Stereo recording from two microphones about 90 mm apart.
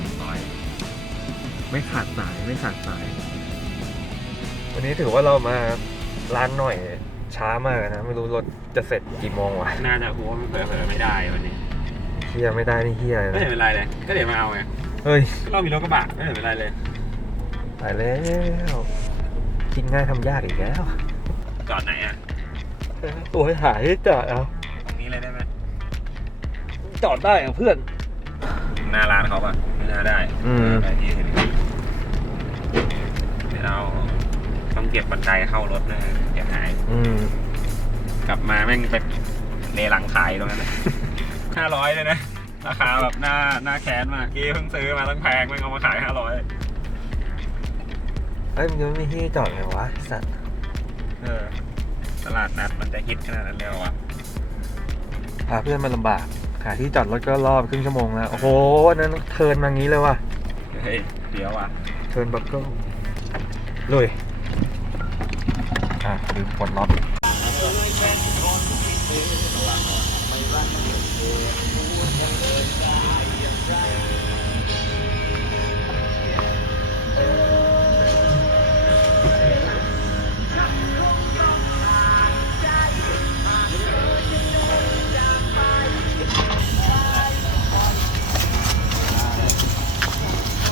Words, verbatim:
ไม่ขาดสายไม่ขาดสายวันนี้ถือว่าเรามาร้านหน่อยช้ามากนะไม่รู้รถจะเสร็จกี่โมงวะน่าจะกูว่ามันเผลอๆไม่ได้วันนี้เฮียไม่ได้นี่เฮียเลยไม่เป็นไรเลยก็เดี๋ยวมาเอาไงเฮ้ยเรามีรถกระบะไม่เป็นไรเลยไปแล้วกินง่ายทำยากอีกแล้วจอดไหนอ่ะโอ้ยหายจอดเอาตรงนี้เลยได้ไหมจอดได้เพื่อนหน้าร้านเขาป่ะไม่น่าได้อืมไปที่เห็นเดี๋ยวเราต้องเก็บบันไดเข้ารถนะเดี๋ยวหายอืมกลับมาแม่งไปเลหลังขายตรงนั้นห้าร้อยเลยนะราคาแบบหน้าหน้าแค้นมากกี้เพิ่งซื้อมาตั้งแพงแม่งเอามาขายห้าร้อยเอ้ยมันไม่มีที่จอดไงวะสัตว์เออตลาดนัดมันจะฮิตขนาดนั้นเลยวะพาเพื่อนมาลำบากหาที่จอดรถก็รอบครึ่งชั่วโมงแล้วโอ้โหนั้นเทิร์นมางี้เลยว่ะเฮ้ยเดี๋ยวว่ะเทิร์นบัคเกิลลุยอ่ะดึงปลดล็อก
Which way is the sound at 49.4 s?
Centre (ahead or behind).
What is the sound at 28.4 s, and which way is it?
Music, centre (ahead or behind).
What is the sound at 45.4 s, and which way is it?
Speech, 5° right (ahead or behind).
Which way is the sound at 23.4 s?
15° left (ahead or behind).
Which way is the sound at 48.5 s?
10° left (ahead or behind).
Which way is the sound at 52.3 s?
5° right (ahead or behind).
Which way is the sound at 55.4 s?
5° left (ahead or behind).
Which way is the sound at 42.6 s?
Centre (ahead or behind).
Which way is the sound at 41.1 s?
Centre (ahead or behind).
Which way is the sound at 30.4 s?
10° left (ahead or behind).